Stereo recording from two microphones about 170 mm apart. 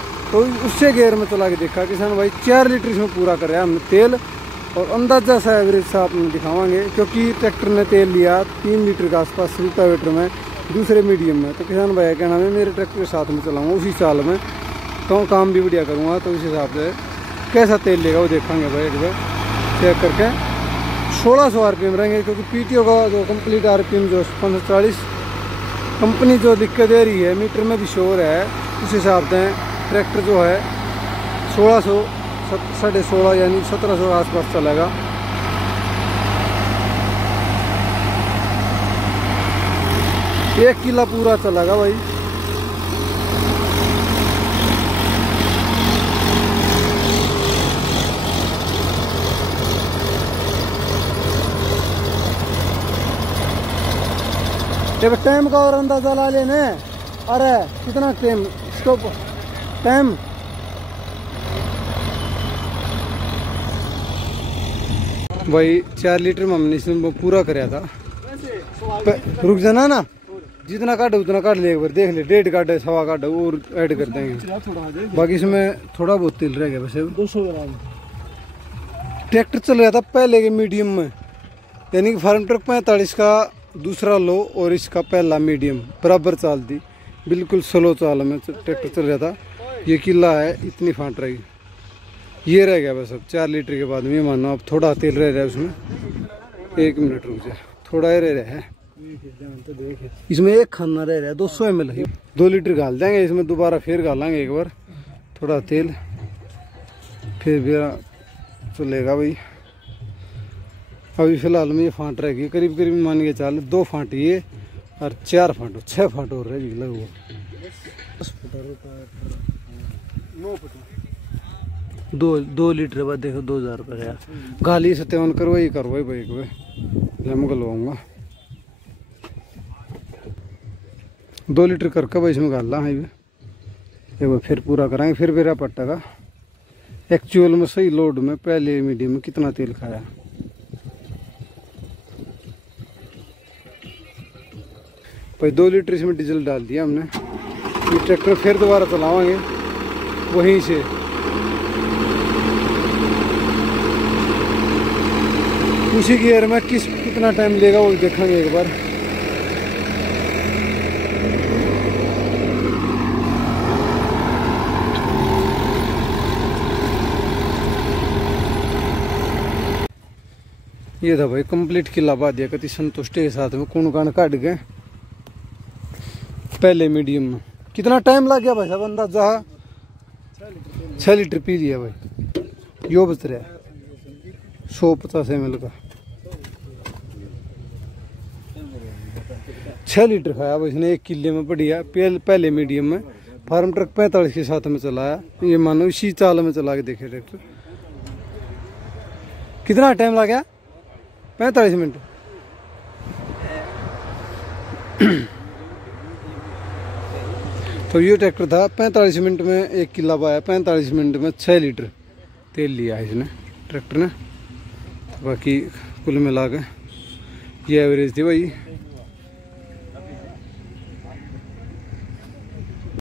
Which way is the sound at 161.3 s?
50° right (ahead or behind).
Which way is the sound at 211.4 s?
5° right (ahead or behind).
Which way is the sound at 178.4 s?
25° right (ahead or behind).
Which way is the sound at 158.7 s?
55° right (ahead or behind).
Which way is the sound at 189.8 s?
5° left (ahead or behind).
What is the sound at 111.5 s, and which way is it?
Speech, 5° right (ahead or behind).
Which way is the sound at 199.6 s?
10° right (ahead or behind).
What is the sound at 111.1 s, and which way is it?
Speech, centre (ahead or behind).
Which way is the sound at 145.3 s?
5° left (ahead or behind).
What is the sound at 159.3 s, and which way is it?
Vehicle, 75° right (ahead or behind).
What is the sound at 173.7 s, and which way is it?
Speech, 15° right (ahead or behind).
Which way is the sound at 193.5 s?
20° right (ahead or behind).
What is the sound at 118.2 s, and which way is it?
Speech, 70° left (ahead or behind).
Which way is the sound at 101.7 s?
10° right (ahead or behind).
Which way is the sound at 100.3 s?
25° right (ahead or behind).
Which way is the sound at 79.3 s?
Centre (ahead or behind).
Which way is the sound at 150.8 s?
30° right (ahead or behind).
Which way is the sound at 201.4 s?
10° right (ahead or behind).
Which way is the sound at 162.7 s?
15° right (ahead or behind).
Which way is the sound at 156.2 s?
5° left (ahead or behind).